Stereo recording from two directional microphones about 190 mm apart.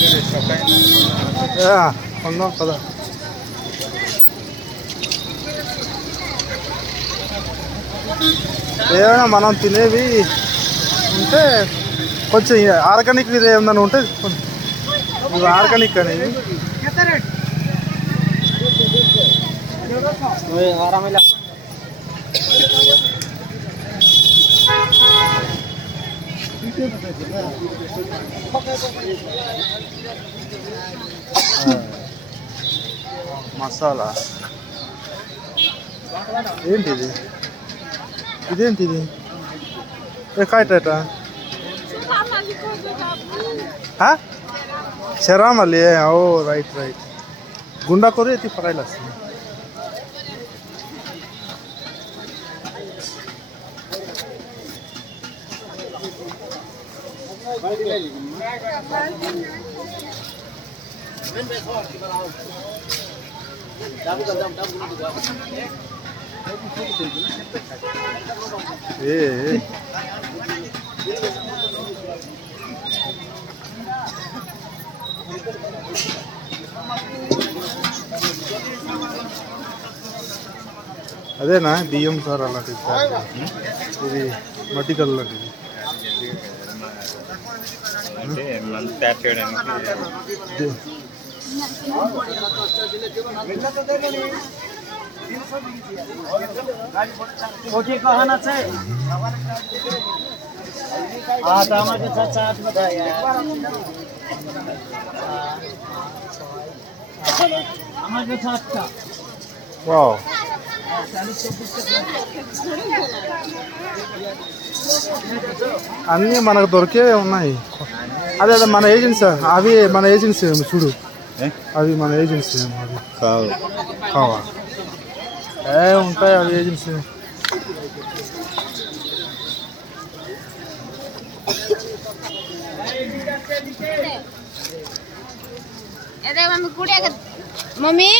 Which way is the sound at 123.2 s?
25° right (ahead or behind).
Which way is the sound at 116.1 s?
20° left (ahead or behind).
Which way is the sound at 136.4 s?
25° left (ahead or behind).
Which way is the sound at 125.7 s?
25° left (ahead or behind).